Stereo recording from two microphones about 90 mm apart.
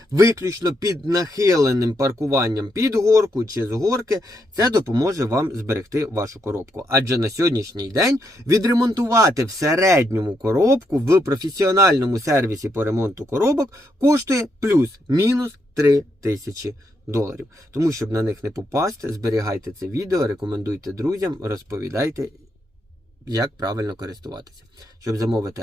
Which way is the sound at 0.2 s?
40° right (ahead or behind).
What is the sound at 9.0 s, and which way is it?
Speech, 40° right (ahead or behind).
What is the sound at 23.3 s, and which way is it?
Speech, 45° right (ahead or behind).